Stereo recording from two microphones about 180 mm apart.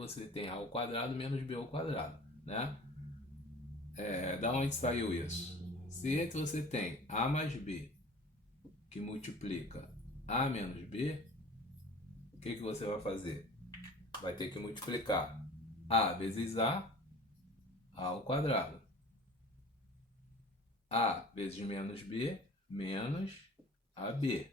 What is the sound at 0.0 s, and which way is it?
Speech, 30° left (ahead or behind).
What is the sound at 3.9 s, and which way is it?
Speech, 40° left (ahead or behind).